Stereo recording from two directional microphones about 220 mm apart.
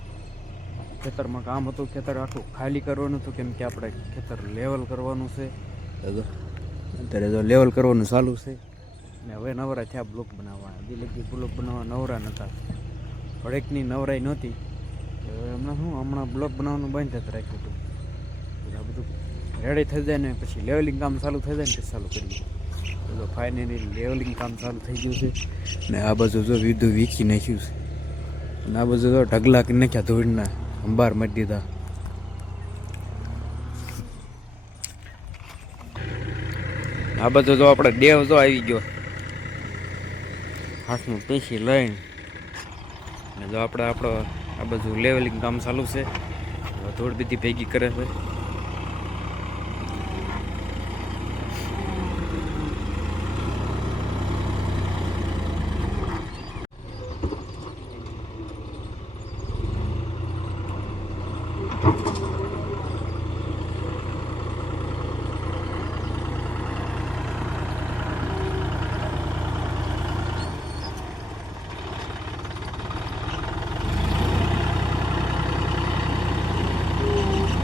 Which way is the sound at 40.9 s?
Centre (ahead or behind).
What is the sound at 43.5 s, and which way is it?
Speech, 5° left (ahead or behind).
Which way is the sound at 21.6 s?
20° right (ahead or behind).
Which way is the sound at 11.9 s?
Centre (ahead or behind).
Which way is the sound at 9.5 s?
Centre (ahead or behind).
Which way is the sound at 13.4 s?
5° right (ahead or behind).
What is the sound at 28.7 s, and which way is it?
Speech, 20° left (ahead or behind).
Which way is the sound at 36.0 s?
45° right (ahead or behind).